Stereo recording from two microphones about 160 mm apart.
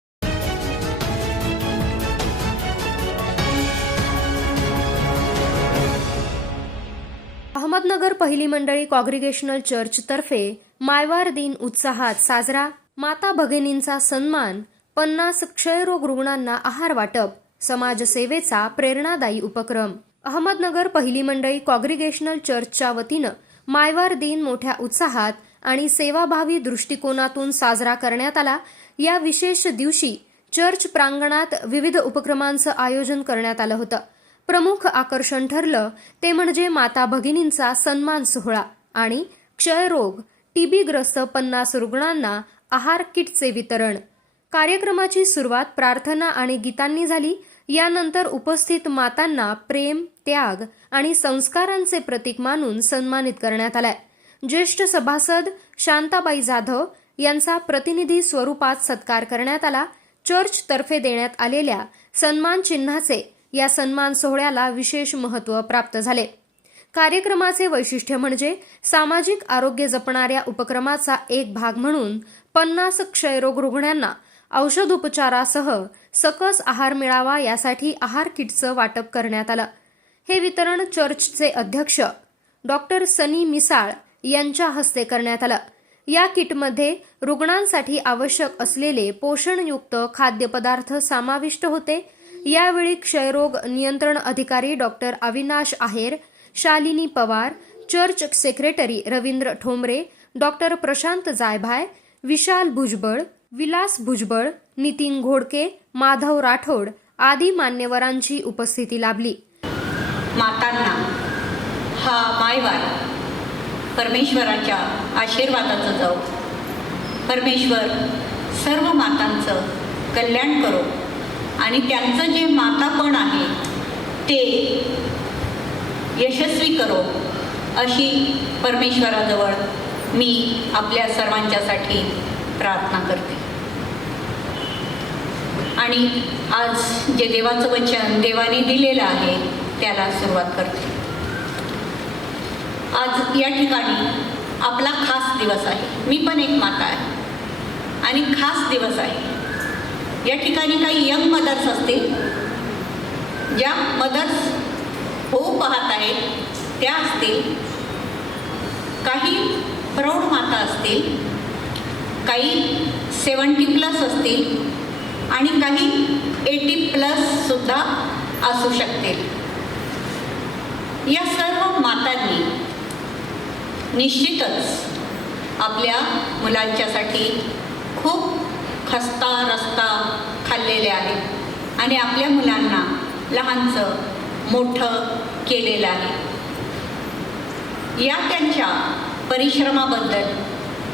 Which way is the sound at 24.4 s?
5° left (ahead or behind).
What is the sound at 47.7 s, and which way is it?
A woman's voice, 15° left (ahead or behind).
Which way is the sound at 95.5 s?
10° left (ahead or behind).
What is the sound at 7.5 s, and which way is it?
A woman's voice, 15° left (ahead or behind).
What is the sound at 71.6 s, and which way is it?
A woman's voice, 10° left (ahead or behind).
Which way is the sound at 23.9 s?
15° left (ahead or behind).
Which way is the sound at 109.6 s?
Centre (ahead or behind).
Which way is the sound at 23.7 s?
5° left (ahead or behind).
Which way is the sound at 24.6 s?
15° left (ahead or behind).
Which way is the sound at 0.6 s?
Centre (ahead or behind).